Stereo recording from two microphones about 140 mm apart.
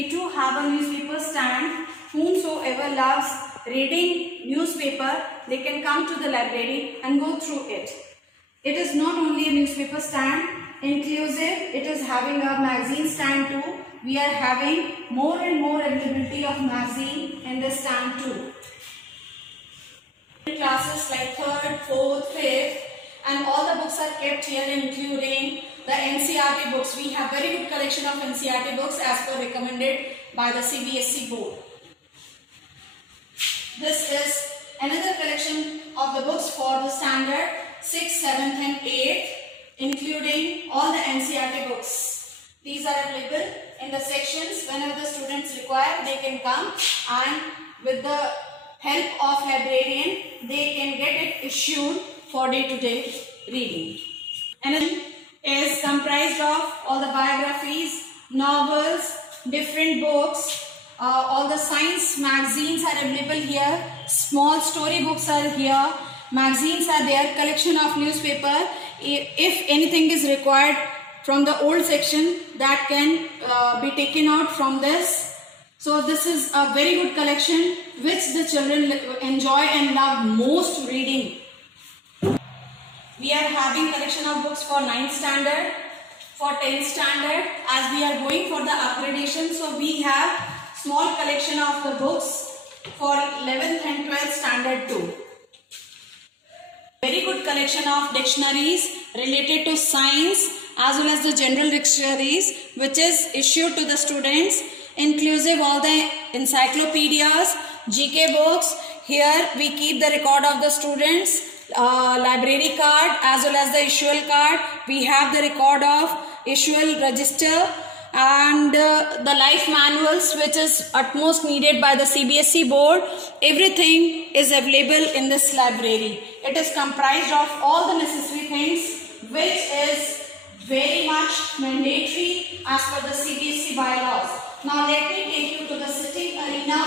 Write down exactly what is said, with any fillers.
To have a newspaper stand. Whomsoever loves reading newspaper, they can come to the library and go through it. It is not only a newspaper stand, inclusive, it is having a magazine stand too. We are having more and more availability of magazine in this stand too. Classes like third, fourth, fifth, and all the books are kept here, including the N C R T books. We have very good collection of N C R T books as per recommended by the C B S E board. This is another collection of the books for the standard sixth, seventh and eighth, including all the N C R T books. These are available in the sections. Whenever the students require, they can come, and with the help of librarian, they can get it issued for day-to-day reading. And it is comprised of all the biographies, novels, different books, uh, all the science magazines are available here, small story books are here, magazines are there, collection of newspaper. If anything is required from the old section, that can uh, be taken out from this. So this is a very good collection which the children enjoy and love most reading. We are having collection of books for ninth standard, for tenth standard, as we are going for the accreditation. So we have small collection of the books for eleventh and twelfth standard too. Very good collection of dictionaries related to science as well as the general dictionaries which is issued to the students, inclusive all the encyclopedias, G K books. Here we keep the record of the students, uh, library card as well as the issual card. We have the record of issual register and uh, the life manuals which is utmost needed by the C B S E board. Everything is available in this library. It is comprised of all the necessary things which is very much mandatory as per the C B S E bylaws. Now let me take you to the sitting arena.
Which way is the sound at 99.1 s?
45° right (ahead or behind).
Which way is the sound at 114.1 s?
80° right.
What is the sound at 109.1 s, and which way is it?
A woman's voice, 90° right.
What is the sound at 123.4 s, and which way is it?
A woman's voice, 65° right (ahead or behind).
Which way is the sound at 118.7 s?
85° right.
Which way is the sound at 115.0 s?
90° right.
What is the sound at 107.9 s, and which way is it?
A woman's voice, 60° right (ahead or behind).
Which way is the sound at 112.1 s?
70° right (ahead or behind).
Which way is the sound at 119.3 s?
25° right (ahead or behind).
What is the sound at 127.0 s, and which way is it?
A woman's voice, 5° right (ahead or behind).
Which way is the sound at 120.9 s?
40° right (ahead or behind).